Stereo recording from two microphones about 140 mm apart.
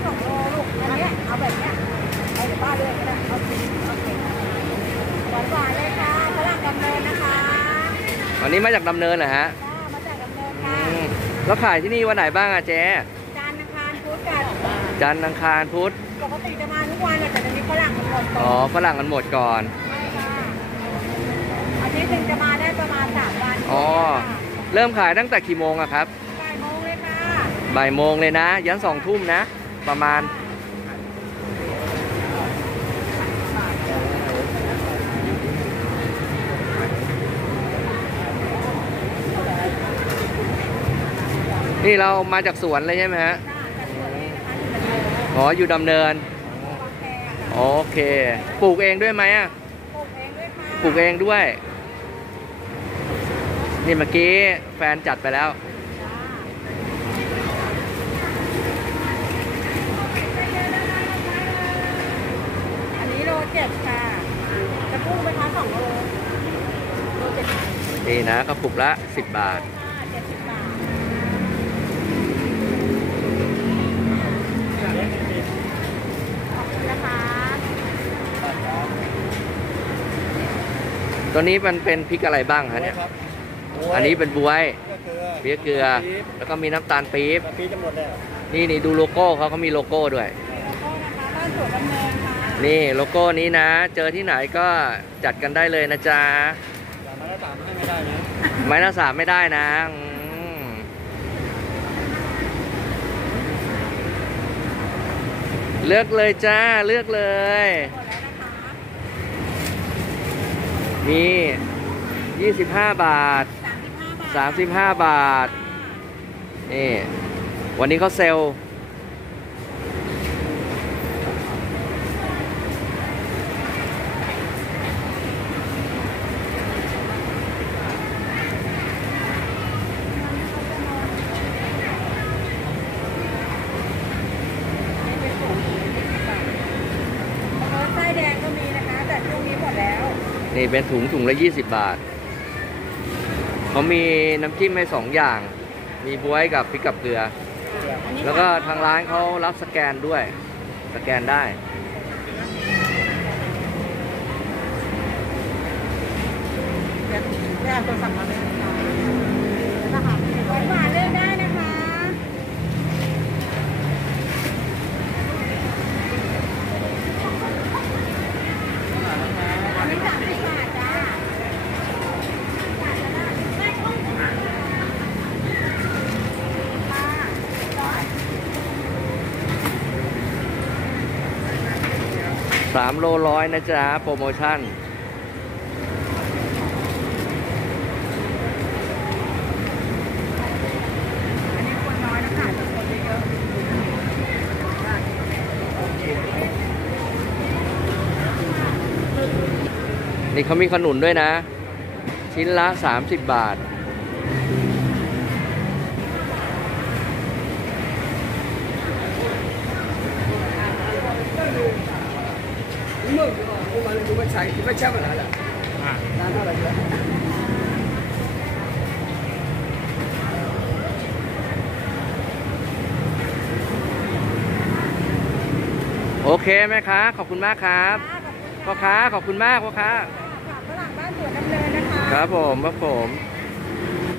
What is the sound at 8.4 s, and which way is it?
Speech, 5° left (ahead or behind).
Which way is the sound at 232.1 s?
15° left (ahead or behind).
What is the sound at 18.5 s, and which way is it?
Speech, centre (ahead or behind).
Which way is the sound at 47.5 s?
5° left (ahead or behind).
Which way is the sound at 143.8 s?
Centre (ahead or behind).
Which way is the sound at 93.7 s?
5° left (ahead or behind).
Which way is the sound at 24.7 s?
Centre (ahead or behind).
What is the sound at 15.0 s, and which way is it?
Speech, 10° left (ahead or behind).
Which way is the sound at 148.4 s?
15° left (ahead or behind).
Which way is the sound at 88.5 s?
Centre (ahead or behind).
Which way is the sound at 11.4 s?
5° left (ahead or behind).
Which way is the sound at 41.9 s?
5° left (ahead or behind).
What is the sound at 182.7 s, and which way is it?
Speech, 10° left (ahead or behind).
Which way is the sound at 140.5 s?
5° left (ahead or behind).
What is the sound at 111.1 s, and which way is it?
Speech, 10° left (ahead or behind).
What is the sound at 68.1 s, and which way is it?
Speech, 10° left (ahead or behind).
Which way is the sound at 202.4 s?
Centre (ahead or behind).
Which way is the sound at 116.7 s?
Centre (ahead or behind).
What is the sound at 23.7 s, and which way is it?
Boat, centre (ahead or behind).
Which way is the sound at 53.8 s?
Centre (ahead or behind).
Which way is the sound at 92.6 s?
5° left (ahead or behind).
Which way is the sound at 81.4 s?
5° right (ahead or behind).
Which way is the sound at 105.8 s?
Centre (ahead or behind).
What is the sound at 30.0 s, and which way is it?
Speech, centre (ahead or behind).